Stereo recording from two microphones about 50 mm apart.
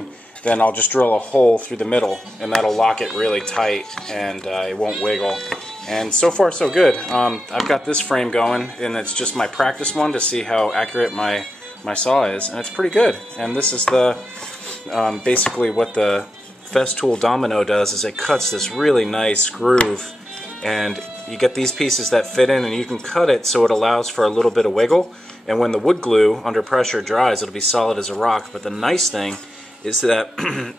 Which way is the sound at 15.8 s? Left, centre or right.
Centre.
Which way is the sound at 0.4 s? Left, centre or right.
Left.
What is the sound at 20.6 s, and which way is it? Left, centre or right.
Speech, centre.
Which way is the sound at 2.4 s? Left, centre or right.
Centre.